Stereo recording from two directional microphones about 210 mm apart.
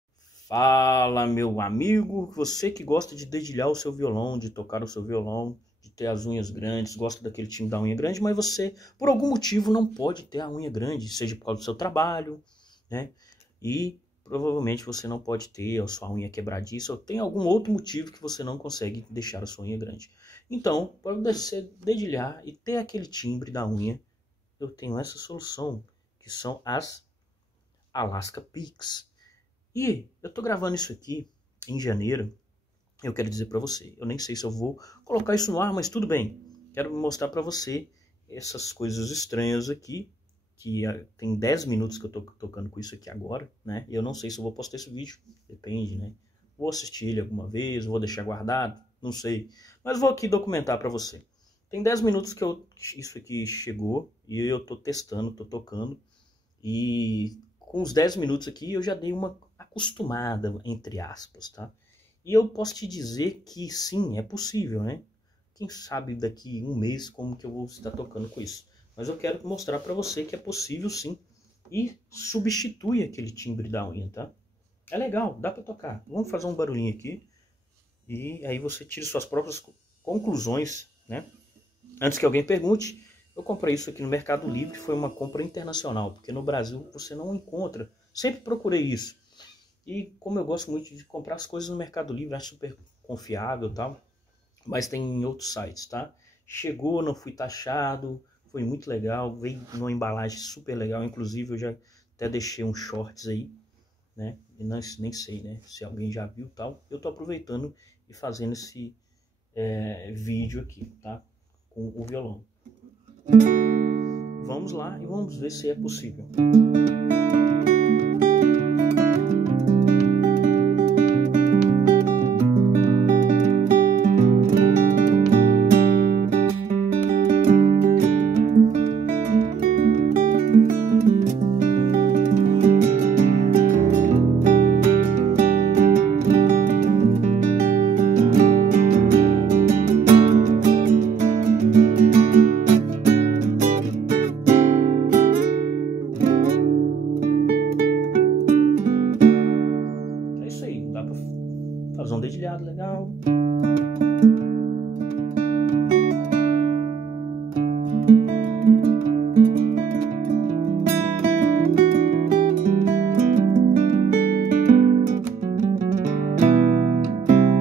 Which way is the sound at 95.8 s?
15° left (ahead or behind).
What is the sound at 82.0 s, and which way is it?
Speech, 15° left (ahead or behind).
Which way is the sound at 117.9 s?
40° right (ahead or behind).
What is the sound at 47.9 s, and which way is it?
Speech, 20° left (ahead or behind).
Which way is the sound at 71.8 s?
15° left (ahead or behind).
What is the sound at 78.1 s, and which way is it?
Speech, 10° left (ahead or behind).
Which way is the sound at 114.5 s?
15° left (ahead or behind).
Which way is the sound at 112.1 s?
10° left (ahead or behind).